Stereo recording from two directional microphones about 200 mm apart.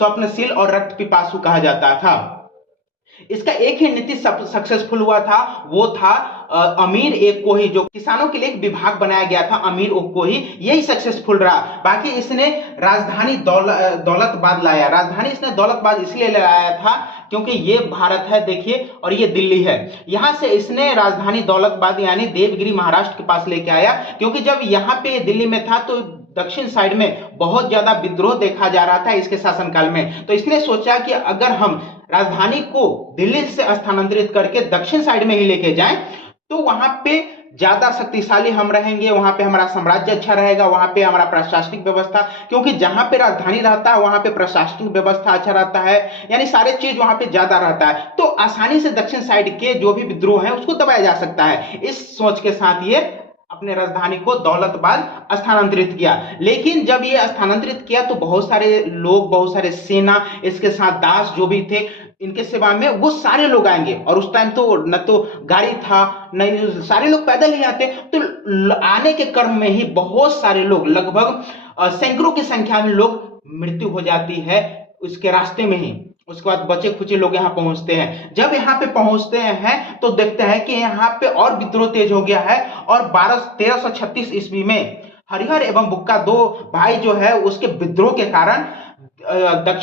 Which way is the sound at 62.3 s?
40° left (ahead or behind).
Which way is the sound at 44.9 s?
35° left (ahead or behind).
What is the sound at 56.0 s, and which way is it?
Speech, 35° left (ahead or behind).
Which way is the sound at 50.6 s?
40° left (ahead or behind).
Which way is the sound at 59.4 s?
40° left (ahead or behind).